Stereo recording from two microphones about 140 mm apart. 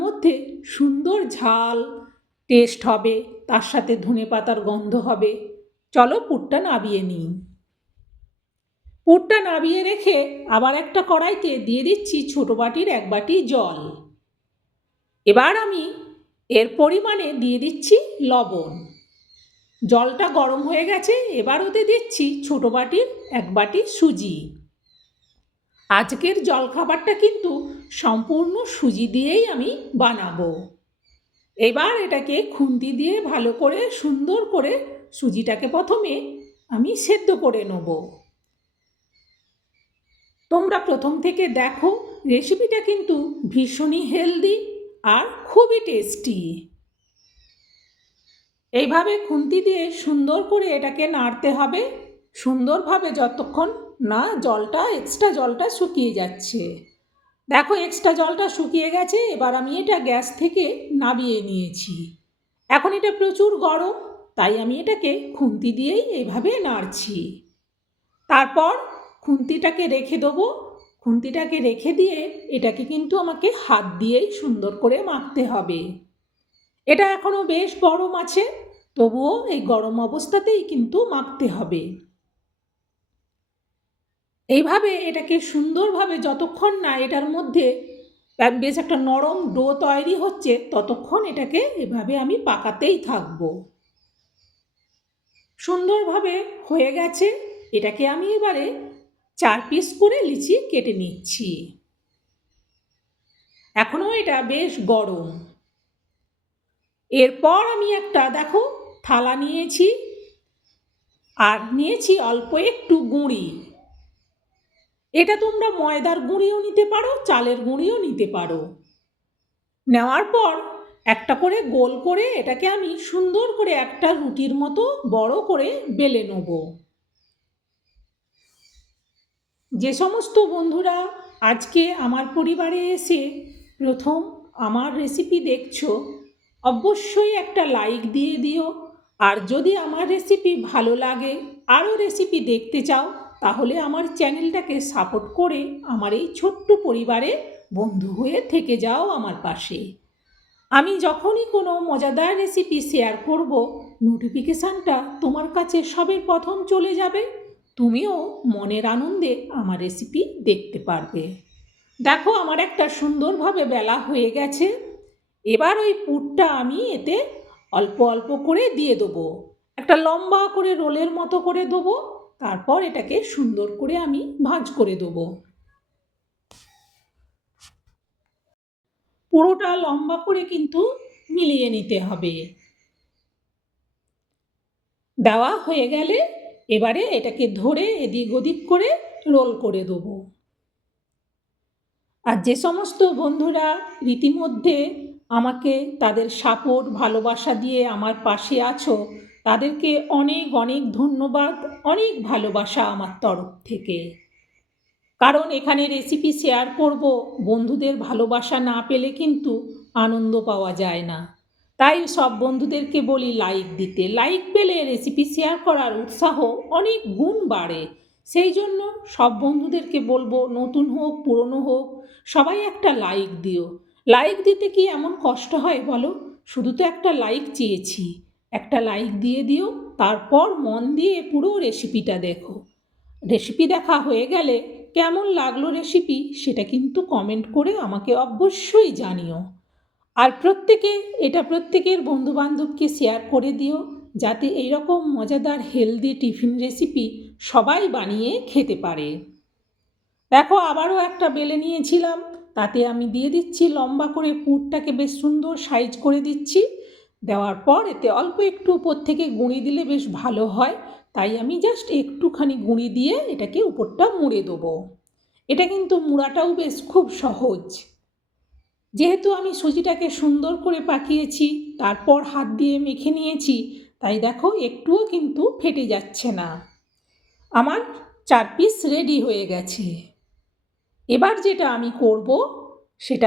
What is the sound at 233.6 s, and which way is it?
A woman's voice, 45° left (ahead or behind).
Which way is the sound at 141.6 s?
55° left (ahead or behind).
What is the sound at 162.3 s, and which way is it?
A woman's voice, 50° left (ahead or behind).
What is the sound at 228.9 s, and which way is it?
A woman's voice, 50° left (ahead or behind).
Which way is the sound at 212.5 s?
40° left (ahead or behind).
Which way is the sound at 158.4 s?
50° left (ahead or behind).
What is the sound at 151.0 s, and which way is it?
A woman's voice, 55° left (ahead or behind).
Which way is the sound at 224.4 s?
50° left (ahead or behind).